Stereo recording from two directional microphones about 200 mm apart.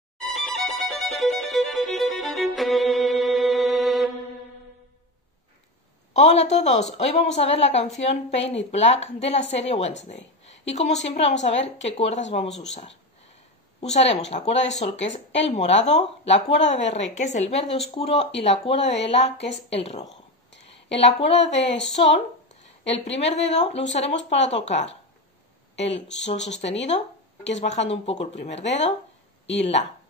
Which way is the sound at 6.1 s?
35° left (ahead or behind).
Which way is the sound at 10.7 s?
35° left (ahead or behind).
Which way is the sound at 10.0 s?
35° left (ahead or behind).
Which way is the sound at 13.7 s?
35° left (ahead or behind).